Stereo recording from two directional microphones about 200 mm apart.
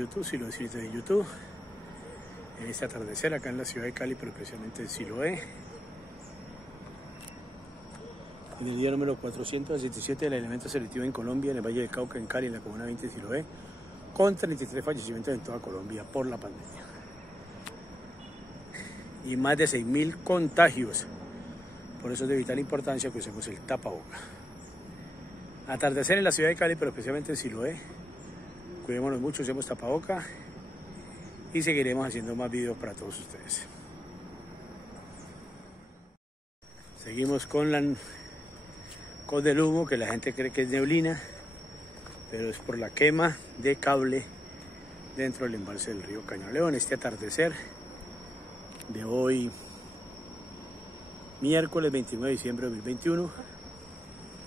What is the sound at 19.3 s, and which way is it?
Speech, 15° left (ahead or behind).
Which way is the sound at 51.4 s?
10° right (ahead or behind).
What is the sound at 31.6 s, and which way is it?
Speech, 10° left (ahead or behind).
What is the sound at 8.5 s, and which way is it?
Speech, 30° right (ahead or behind).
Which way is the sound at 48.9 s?
10° right (ahead or behind).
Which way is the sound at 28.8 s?
10° left (ahead or behind).